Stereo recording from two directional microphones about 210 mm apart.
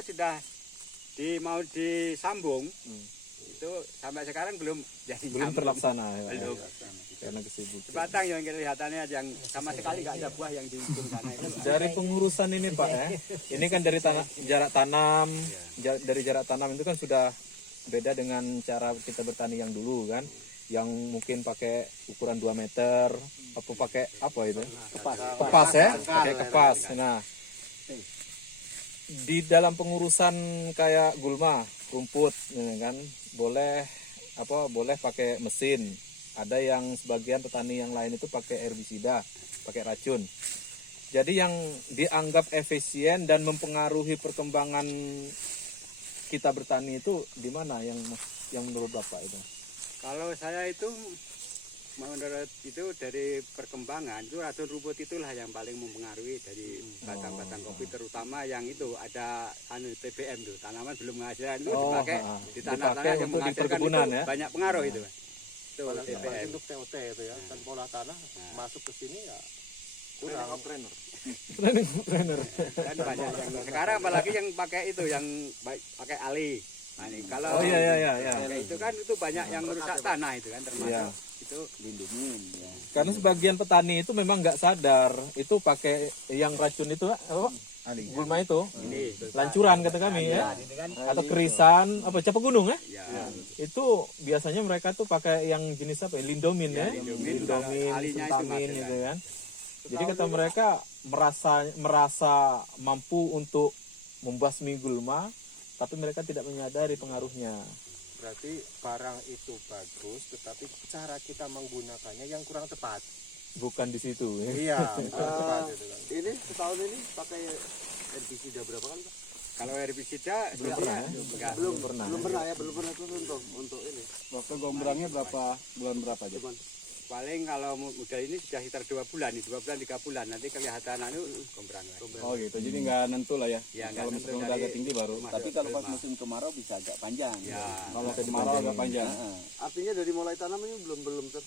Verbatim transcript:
Sudah di mau disambung hmm. itu sampai sekarang belum jadi belum terlaksana ya, belum ya, karena kesibukan. Batang yang kelihatannya yang sama sekali nggak ada buah yang di ujung sana itu. Dari pengurusan ini Pak ya, ini kan dari tanah, jarak tanam, ya. dari jarak tanam itu kan sudah beda dengan cara kita bertani yang dulu kan, yang mungkin pakai ukuran dua meter, apa pakai apa itu? Kepas, kepas ya, pakai kepas. Nah. Di dalam pengurusan kayak gulma, rumput, kan, boleh apa? Boleh pakai mesin. Ada yang sebagian petani yang lain itu pakai herbisida, pakai racun. Jadi yang dianggap efisien dan mempengaruhi perkembangan kita bertani itu di mana yang yang menurut Bapak itu? Kalau saya itu menurut itu dari perkembangan itu racun rumput itulah yang paling mempengaruhi dari batang-batang oh. kopi, terutama yang itu ada anu T B M tuh, tanaman belum menghasilkan itu oh, dipakai ah, di tanah-tanah yang menghasilkan itu ya? Banyak pengaruh nah. itu. Itu T B M untuk T O T itu ya, kan pola tanah nah. masuk ke sini ya kurang trainer. trainer. Dan banyak yang sekarang apalagi yang pakai itu yang pakai ali. Nah, ini, kalau oh, iya, iya, iya, iya. itu kan itu banyak yang merusak tanah itu kan termasuk iya. itu lindungin ya. Karena sebagian petani itu memang nggak sadar itu pakai yang racun itu apa gulma itu ini lancuran kata kami ya, ya. Kan, atau kerisan apa capek gunung ya? Ya. Itu biasanya mereka tuh pakai yang jenis apa lindomin ya, ya. lindomin, lindomin sentamin gitu kan. Jadi kata mereka merasa merasa mampu untuk membasmi gulma, tapi mereka tidak menyadari pengaruhnya. Berarti barang itu bagus, tetapi cara kita menggunakannya yang kurang tepat. Bukan di situ. Ya? Iya. uh, ini setahun ini pakai herbisida berapa kali Pak? Kalau herbisida belum pernah, ya? Enggak, belum pernah. Belum pernah ya, belum pernah itu untuk untuk ini. Waktu gombrangnya berapa bulan berapa aja? Cuman, paling kalau udah ini sudah sekitar dua bulan, dua bulan tiga bulan nanti kelihatan anu gombrang lagi. Oh gitu, jadi nggak nentu lah ya. Ya kalau musim udah agak tinggi baru. Tapi kalau pas musim kemarau bisa agak panjang. Ya. Kalau kemarau agak panjang. Nah. Artinya dari mulai tanam ini belum belum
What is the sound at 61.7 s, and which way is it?
Speech, 45° left (ahead or behind).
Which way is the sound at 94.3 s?
40° left (ahead or behind).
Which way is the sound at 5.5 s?
45° left (ahead or behind).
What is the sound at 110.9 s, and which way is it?
Speech, 15° right (ahead or behind).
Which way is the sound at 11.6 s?
45° left (ahead or behind).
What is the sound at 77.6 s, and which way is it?
Speech, 45° left (ahead or behind).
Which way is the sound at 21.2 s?
45° left (ahead or behind).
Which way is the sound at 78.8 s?
Centre (ahead or behind).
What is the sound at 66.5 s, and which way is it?
Speech, 15° right (ahead or behind).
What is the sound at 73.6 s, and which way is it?
Speech, 5° right (ahead or behind).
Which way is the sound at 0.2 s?
Centre (ahead or behind).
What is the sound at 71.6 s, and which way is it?
Speech, 45° left (ahead or behind).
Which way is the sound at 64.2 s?
Centre (ahead or behind).